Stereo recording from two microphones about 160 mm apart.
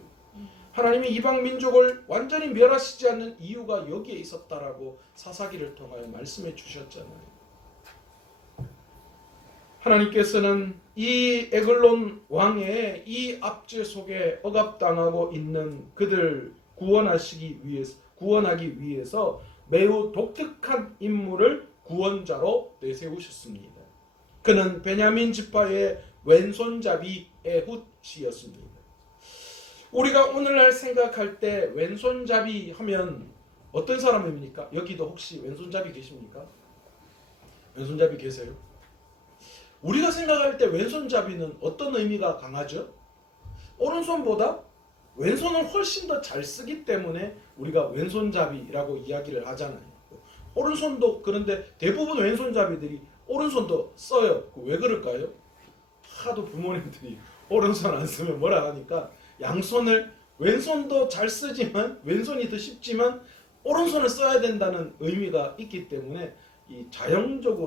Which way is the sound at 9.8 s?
45° left (ahead or behind).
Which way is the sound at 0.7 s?
45° left (ahead or behind).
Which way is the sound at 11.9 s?
45° left (ahead or behind).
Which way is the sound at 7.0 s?
40° left (ahead or behind).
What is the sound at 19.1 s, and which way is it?
Speech, 50° left (ahead or behind).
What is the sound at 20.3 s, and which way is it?
Speech, 45° left (ahead or behind).